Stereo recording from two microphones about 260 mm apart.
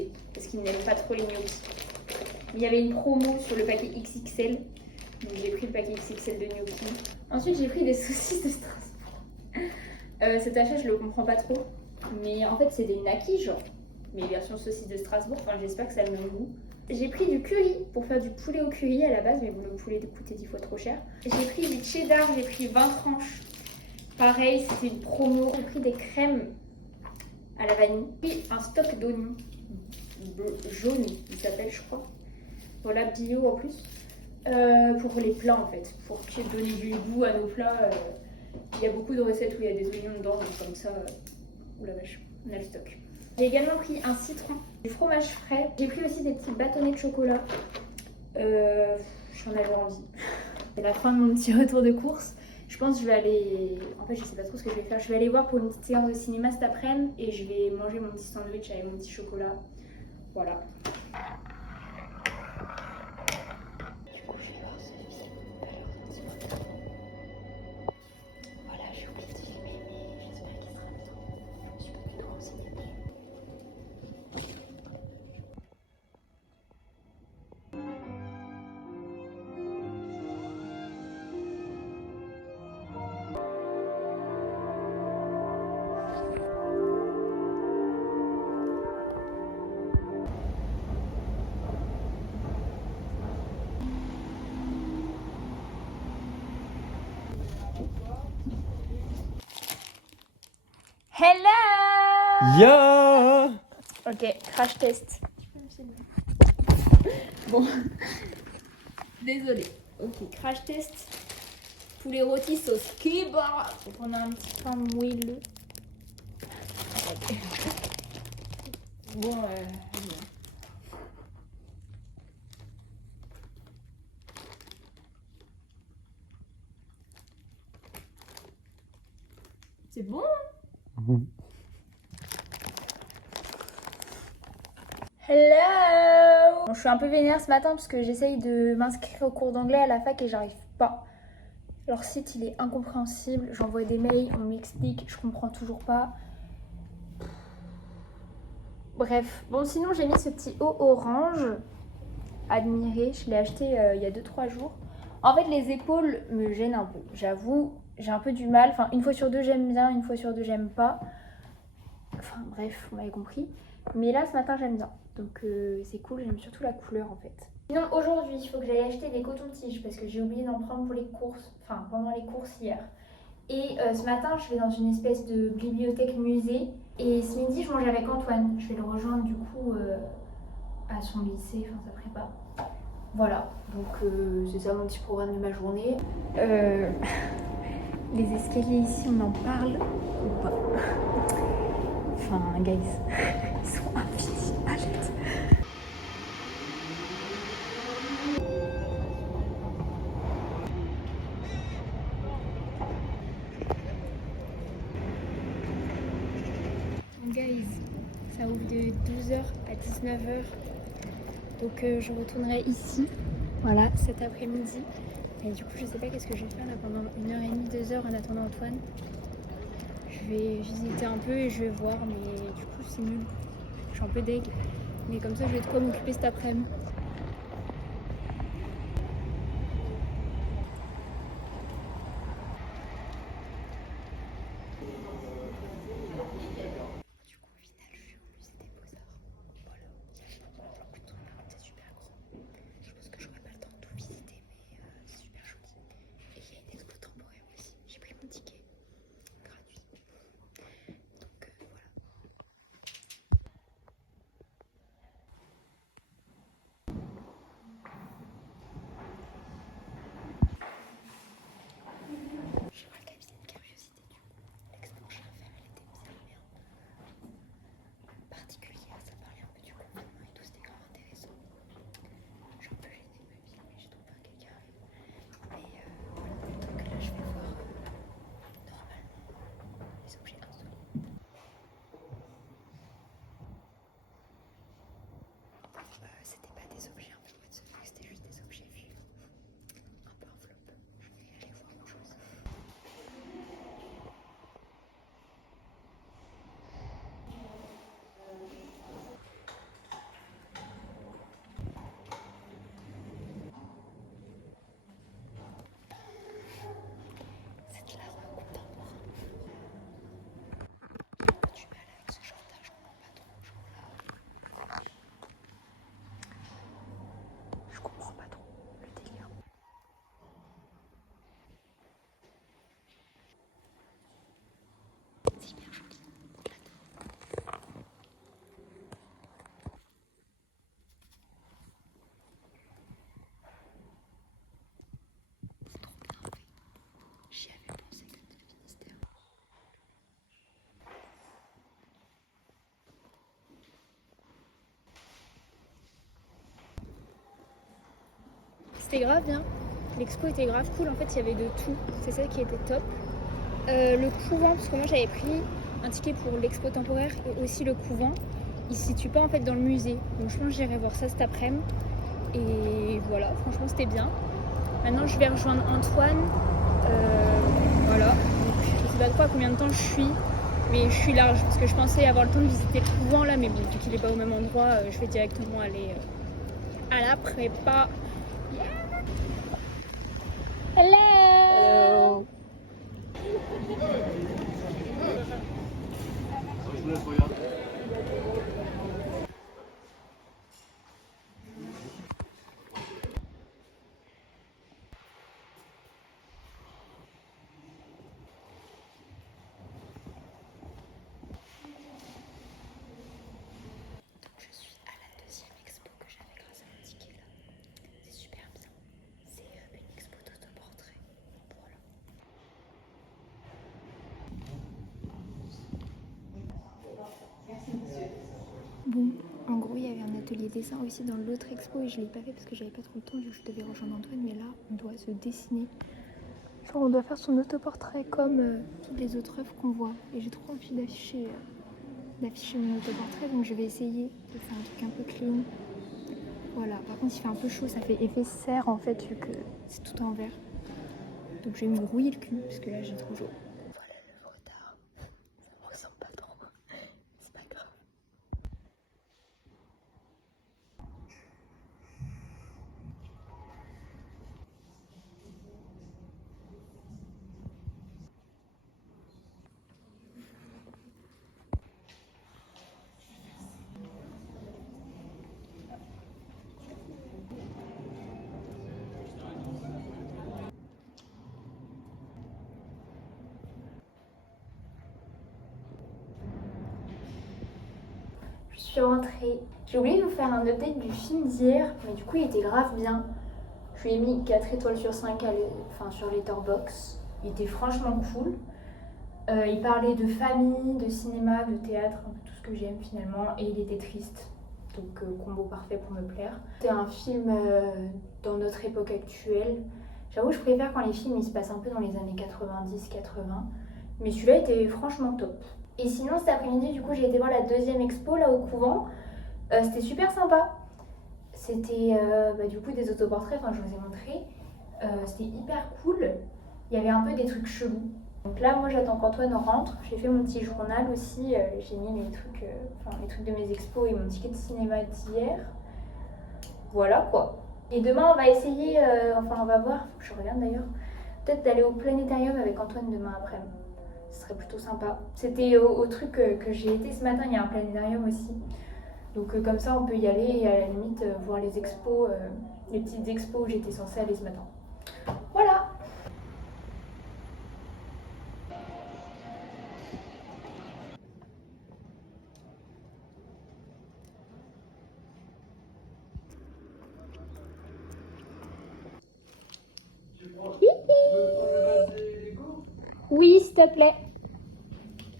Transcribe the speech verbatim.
parce qu'il n'aime pas trop les gnocchis. Il y avait une promo sur le paquet X X L, donc j'ai pris le paquet X X L de gnocchis. Ensuite j'ai pris des saucisses de Strasbourg. Euh, cet achat je le comprends pas trop, mais en fait c'est des Naki genre, mais version saucisses de Strasbourg, enfin j'espère que ça a le même goût. J'ai pris du curry pour faire du poulet au curry à la base, mais bon, le poulet coûtait dix fois trop cher. J'ai pris du cheddar, j'ai pris vingt tranches. Pareil, c'était une promo. J'ai pris des crèmes à la vanille. Puis un stock d'oignons jaune, il s'appelle, je crois. Voilà, bio en plus. Euh, pour les plats en fait, pour donner du goût à nos plats. Euh, il y a beaucoup de recettes où il y a des oignons dedans, donc comme ça, euh, oula vache, on a le stock. J'ai également pris un citron, du fromage frais. J'ai pris aussi des petits bâtonnets de chocolat. Euh, J'en avais envie. C'est la fin de mon petit retour de course. Je pense que je vais aller... En fait, je sais pas trop ce que je vais faire. Je vais aller voir pour une petite séance de cinéma cet après-midi et je vais manger mon petit sandwich avec mon petit chocolat. Voilà. Du coup, je vais voir ce film tout à l'heure. Voilà, j'ai oublié de filmer, mais j'espère qu'il sera bien. Je suis pas du tout renseignée. Hello! Yeah! Ok, crash test. Bon, désolée. Ok, crash test. Poulet rôti sauce kebab. Donc on a un petit pain moelleux. Okay. Bon, euh... c'est bon? Mmh. Hello! Bon, je suis un peu vénère ce matin parce que j'essaye de m'inscrire au cours d'anglais à la fac et j'arrive pas. Leur site il est incompréhensible, j'envoie des mails, on m'explique, je comprends toujours pas. Bref, bon sinon j'ai mis ce petit haut orange, admiré, je l'ai acheté euh, il y a deux trois jours. En fait les épaules me gênent un peu, j'avoue. J'ai un peu du mal, enfin une fois sur deux j'aime bien, une fois sur deux j'aime pas. Enfin bref, vous m'avez compris. Mais là ce matin j'aime bien, donc euh, c'est cool, j'aime surtout la couleur en fait. Sinon aujourd'hui il faut que j'aille acheter des cotons-tiges parce que j'ai oublié d'en prendre pour les courses, enfin pendant les courses hier. Et euh, ce matin je vais dans une espèce de bibliothèque musée et ce midi je mange avec Antoine. Je vais le rejoindre du coup euh, à son lycée, enfin sa prépa. Voilà, donc euh, c'est ça mon petit programme de ma journée. Euh... Les escaliers ici, on en parle ou pas? Enfin, guys, ils sont infinis, arrête. Guys, ça ouvre de douze heures à dix-neuf heures. Donc euh, je retournerai ici, voilà, cet après-midi. Et du coup, je sais pas qu'est-ce que je vais faire là pendant une heure et demie, deux heures en attendant Antoine. Je vais visiter un peu et je vais voir, mais du coup, c'est nul. Je suis un peu deg. Mais comme ça, je vais de quoi m'occuper cet après-midi. Du coup, au final, je suis au musée des Beaux-Arts. Voilà, il y a beaucoup de gens plutôt là, c'est super grand. Je pense que j'aurai pas le temps de tout visiter. C'est super joli. Et il y a une expo temporaire aussi. J'ai pris mon ticket gratuit. Donc euh, voilà. Je vois le cabinet de curiosité du coup. L'expo que j'ai à faire, elle était bien bien particulière. Ça parlait un peu du confinement et tout, c'était grave intéressant. Je suis un peu gênée de ma vie, mais j'ai trouvé un quelqu'un. Et euh, voilà, donc là je vais voir euh, normalement les objets insolites. Euh, c'était pas des objets un peu what the fuck, c'était juste des objets vus. Un peu enveloppe. Je vais aller voir autre chose. C'est de l'art contemporain. Du mal avec ce genre d'art, j'en prends pas trop, genre là. Je comprends pas trop le délire. C'est hyper joli, j'adore. C'est trop bien fait. J'y avais pensé que c'était le Finistère. C'était grave bien. L'expo était grave cool. En fait, il y avait de tout. C'est ça qui était top. Euh, le couvent, parce que moi j'avais pris un ticket pour l'expo temporaire et aussi le couvent. Il se situe pas en fait dans le musée. Donc je pense que j'irai voir ça cet après-midi. Et voilà, franchement c'était bien. Maintenant je vais rejoindre Antoine. Euh, voilà. Donc, je sais pas trop à combien de temps je suis. Mais je suis large parce que je pensais avoir le temps de visiter le couvent là. Mais bon, vu qu'il est pas au même endroit, je vais directement aller euh, à la prépa. Yeah. Hello. Hello. Je suis à la deuxième expo que j'avais grâce à mon ticket là. C'est super bien. C'est une expo d'autoportrait. Voilà. Bon, en gros, il y avait un atelier dessin aussi dans l'autre expo et je l'ai pas fait parce que j'avais pas trop le temps vu que je devais rejoindre Antoine. Mais là, on doit se dessiner. Genre, on doit faire son autoportrait comme euh, toutes les autres œuvres qu'on voit. Et j'ai trop envie d'afficher, euh, d'afficher mon autoportrait, donc je vais essayer de faire un truc un peu clean. Voilà, par contre, il fait un peu chaud, ça fait effet serre en fait, vu que c'est tout en vert. Donc je vais me grouiller le cul parce que là, j'ai trop chaud. Voilà le retard. Ça me ressemble pas trop. C'est pas grave. Je suis rentrée. J'ai oublié de vous faire un update du film d'hier, mais du coup il était grave bien. Je lui ai mis quatre étoiles sur cinq à les... enfin, sur Letterboxd. Il était franchement cool. Euh, il parlait de famille, de cinéma, de théâtre, un peu tout ce que j'aime finalement, et il était triste. Donc euh, combo parfait pour me plaire. C'est un film euh, dans notre époque actuelle. J'avoue, je préfère quand les films ils se passent un peu dans les années quatre-vingt-dix quatre-vingts. Mais celui-là était franchement top. Et sinon, cet après-midi, du coup, j'ai été voir la deuxième expo là au couvent. Euh, c'était super sympa. C'était euh, bah, du coup des autoportraits, enfin je vous ai montré. Euh, c'était hyper cool. Il y avait un peu des trucs chelous. Donc là, moi j'attends qu'Antoine rentre. J'ai fait mon petit journal aussi. Euh, j'ai mis mes trucs, euh, enfin les trucs de mes expos et mon ticket de cinéma d'hier. Voilà quoi. Et demain, on va essayer, euh, enfin on va voir, faut que je regarde d'ailleurs, peut-être d'aller au planétarium avec Antoine demain après-midi. Ce serait plutôt sympa. C'était au, au truc que, que j'ai été ce matin, il y a un planétarium aussi. Donc euh, comme ça on peut y aller et à la limite euh, voir les expos, euh, les petites expos où j'étais censée aller ce matin. Voilà. Oui, s'il te plaît.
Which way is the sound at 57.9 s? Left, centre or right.
Left.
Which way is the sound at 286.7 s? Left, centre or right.
Centre.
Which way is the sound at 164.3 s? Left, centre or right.
Centre.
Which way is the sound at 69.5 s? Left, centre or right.
Centre.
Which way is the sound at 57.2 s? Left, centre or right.
Centre.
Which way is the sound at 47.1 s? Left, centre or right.
Left.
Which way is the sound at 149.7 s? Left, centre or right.
Centre.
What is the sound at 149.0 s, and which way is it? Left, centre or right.
A woman's voice, centre.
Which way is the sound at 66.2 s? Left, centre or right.
Centre.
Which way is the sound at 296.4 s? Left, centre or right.
Centre.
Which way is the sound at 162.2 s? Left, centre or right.
Centre.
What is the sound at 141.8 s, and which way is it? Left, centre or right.
A woman's voice, centre.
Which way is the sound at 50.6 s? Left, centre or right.
Left.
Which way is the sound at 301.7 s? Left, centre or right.
Centre.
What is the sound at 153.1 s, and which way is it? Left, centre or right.
A woman's voice, centre.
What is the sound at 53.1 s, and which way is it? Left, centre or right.
Speech, left.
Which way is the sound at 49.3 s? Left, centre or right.
Left.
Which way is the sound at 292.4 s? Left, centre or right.
Centre.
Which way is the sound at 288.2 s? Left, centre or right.
Centre.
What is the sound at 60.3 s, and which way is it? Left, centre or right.
Speech, left.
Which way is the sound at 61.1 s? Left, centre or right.
Centre.